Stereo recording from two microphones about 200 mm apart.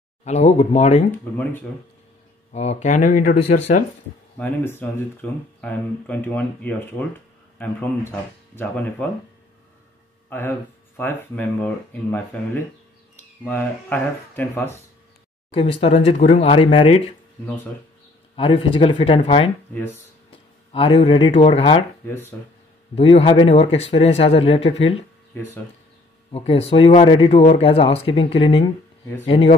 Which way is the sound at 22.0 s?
10° left (ahead or behind).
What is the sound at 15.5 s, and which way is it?
Speech, 30° left (ahead or behind).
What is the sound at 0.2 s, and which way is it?
Speech, 35° left (ahead or behind).